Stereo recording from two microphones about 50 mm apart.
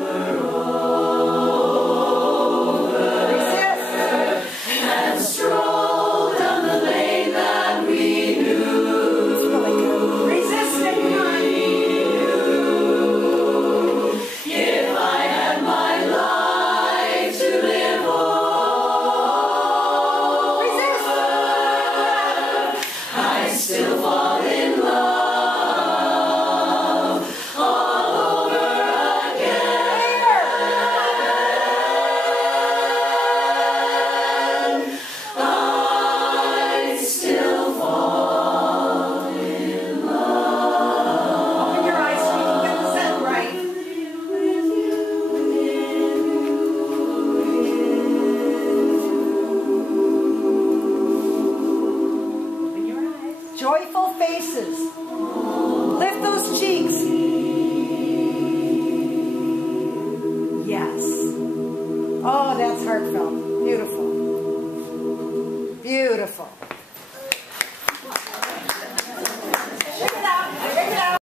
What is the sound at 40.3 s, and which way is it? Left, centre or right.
Choir, centre.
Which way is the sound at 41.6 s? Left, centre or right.
Centre.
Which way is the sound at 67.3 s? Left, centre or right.
Left.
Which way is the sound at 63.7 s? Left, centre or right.
Left.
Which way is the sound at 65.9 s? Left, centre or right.
Left.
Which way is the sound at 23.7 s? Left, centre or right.
Centre.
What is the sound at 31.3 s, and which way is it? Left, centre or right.
Choir, centre.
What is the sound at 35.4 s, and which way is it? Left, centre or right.
Choir, centre.